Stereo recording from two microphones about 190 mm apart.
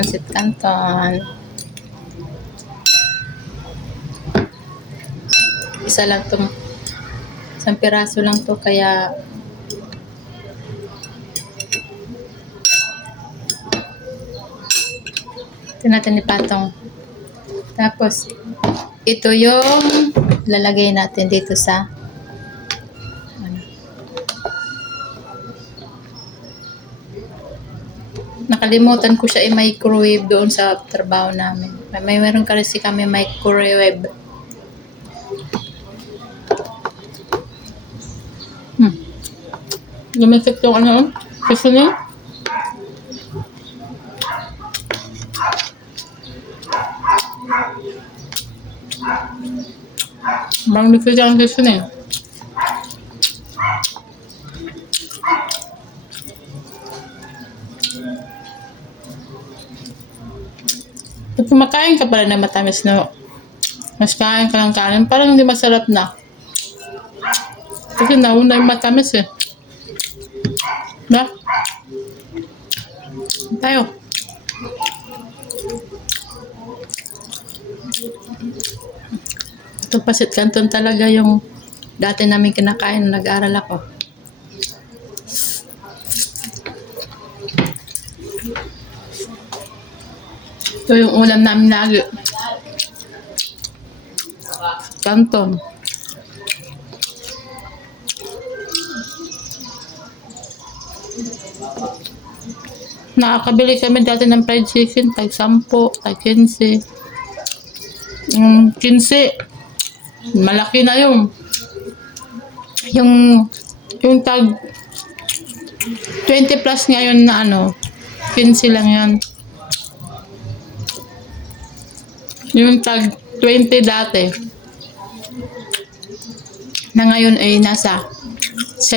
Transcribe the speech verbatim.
pancit canton. Isa lang itong, isang piraso lang to kaya ito natin ipatong. Tapos ito yung lalagay natin dito sa ano. Nakalimutan ko siya i-microwave doon sa trabaho namin. May meron kasi kami microwave. Hmm. Lumisik yung ano, seasoning. Bang lumisik yung seasoning. Pag kumakain ka pala na matamis na mas kain ka ng kanin, parang hindi masarap na. Kasi nauna yung matamis eh. Diba? Tayo. Ito pancit canton talaga yung dati namin kinakain na nag-aaral ako. Ito yung ulam namin lagi. Canton. Nakakabili kami dati ng fried chicken, tag sampo, tag quince. Yung quince, malaki na yung yung yung tag twenty plus ngayon na ano, quince lang yan. Yung tag twenty dati na ngayon ay nasa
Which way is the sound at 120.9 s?
55° left (ahead or behind).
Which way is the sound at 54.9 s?
45° left (ahead or behind).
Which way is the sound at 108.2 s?
50° left (ahead or behind).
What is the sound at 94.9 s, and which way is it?
Drip, 55° left (ahead or behind).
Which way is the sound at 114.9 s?
55° left (ahead or behind).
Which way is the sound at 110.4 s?
50° left (ahead or behind).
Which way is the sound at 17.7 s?
45° left (ahead or behind).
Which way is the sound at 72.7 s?
50° left (ahead or behind).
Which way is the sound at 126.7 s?
50° left (ahead or behind).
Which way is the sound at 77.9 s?
50° left (ahead or behind).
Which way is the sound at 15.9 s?
45° left (ahead or behind).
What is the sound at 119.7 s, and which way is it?
Squish, 55° left (ahead or behind).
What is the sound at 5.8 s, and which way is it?
Speech, 50° left (ahead or behind).